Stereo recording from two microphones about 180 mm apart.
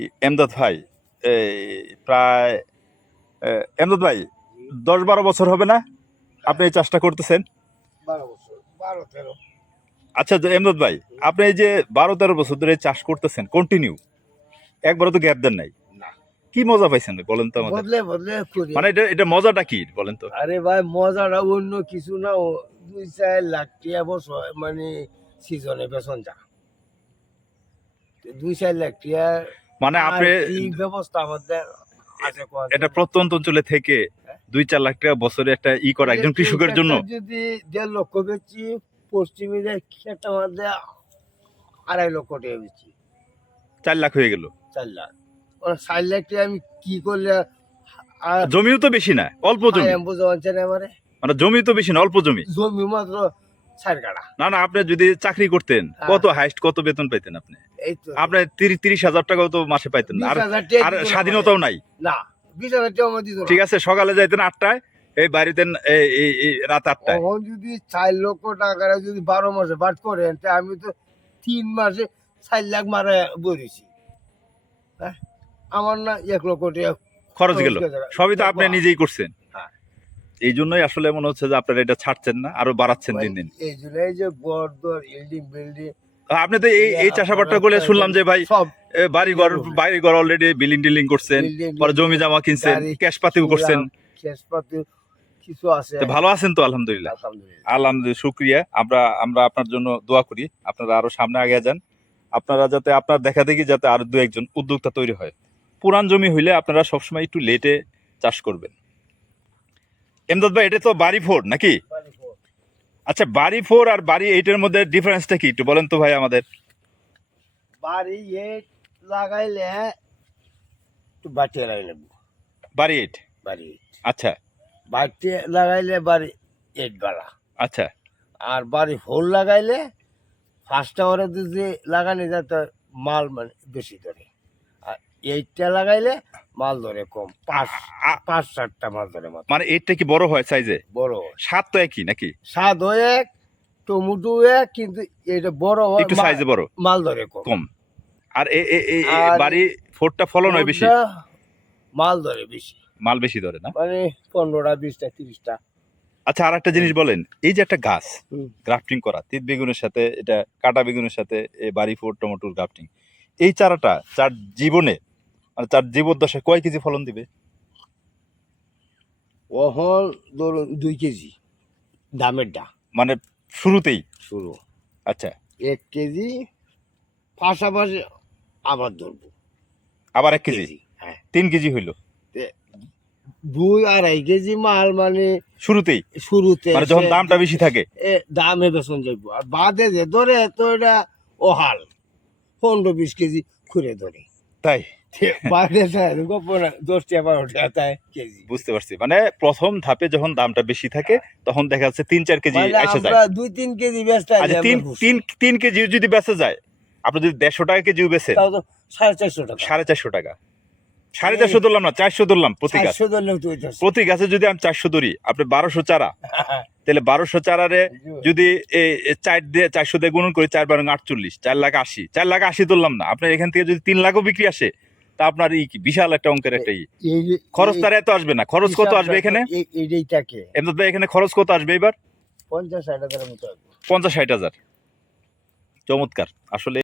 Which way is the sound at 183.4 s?
40° left (ahead or behind).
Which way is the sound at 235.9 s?
10° right (ahead or behind).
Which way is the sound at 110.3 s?
5° right (ahead or behind).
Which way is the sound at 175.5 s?
40° left (ahead or behind).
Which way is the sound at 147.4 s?
10° right (ahead or behind).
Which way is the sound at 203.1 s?
30° left (ahead or behind).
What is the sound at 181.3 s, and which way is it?
A man's voice, 5° right (ahead or behind).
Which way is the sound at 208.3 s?
40° left (ahead or behind).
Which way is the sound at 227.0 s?
Centre (ahead or behind).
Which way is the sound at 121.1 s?
15° left (ahead or behind).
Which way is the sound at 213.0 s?
40° left (ahead or behind).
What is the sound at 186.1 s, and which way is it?
A man's voice, 40° left (ahead or behind).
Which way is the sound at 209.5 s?
Centre (ahead or behind).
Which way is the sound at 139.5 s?
5° right (ahead or behind).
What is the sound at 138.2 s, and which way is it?
Speech, 5° left (ahead or behind).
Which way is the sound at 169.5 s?
35° left (ahead or behind).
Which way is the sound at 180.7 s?
40° left (ahead or behind).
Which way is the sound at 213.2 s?
40° left (ahead or behind).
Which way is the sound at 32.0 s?
10° right (ahead or behind).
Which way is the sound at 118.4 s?
5° right (ahead or behind).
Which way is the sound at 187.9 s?
40° left (ahead or behind).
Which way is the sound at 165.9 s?
Centre (ahead or behind).